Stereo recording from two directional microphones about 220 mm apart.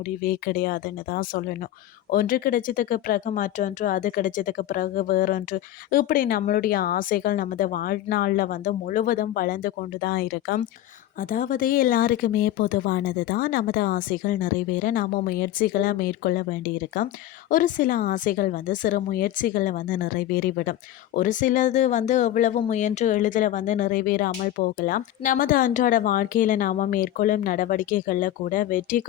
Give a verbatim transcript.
முடிவே கிடையாதுன்னு தான் சொல்லணும். ஒன்று கிடைச்சதுக்கு பிறகு மற்றொன்று, அது கிடைச்சதுக்கு பிறகு வேறொன்று, இப்படி நம்மளுடைய ஆசைகள் நமது வாழ்நாளில் வந்து முழுவதும் வளர்ந்து கொண்டு தான் இருக்கும். அதாவது எல்லாருக்குமே பொதுவானது தான், நமது ஆசைகள் நிறைவேற நாம் முயற்சிகளை மேற்கொள்ள வேண்டியிருக்கும். ஒரு சில ஆசைகள் வந்து சிறு முயற்சிகளை வந்து நிறைவேறிவிடும். ஒரு சிலது வந்து எவ்வளவு முயன்று எளிதில் வந்து நிறைவேறாமல் போகலாம். நமது அன்றாட வாழ்க்கையில் நாம் மேற்கொள்ளும் நடவடிக்கைகளில் கூட வெற்றி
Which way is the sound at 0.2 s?
40° left (ahead or behind).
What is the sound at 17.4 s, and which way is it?
Speech, 35° left (ahead or behind).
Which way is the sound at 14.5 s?
40° left (ahead or behind).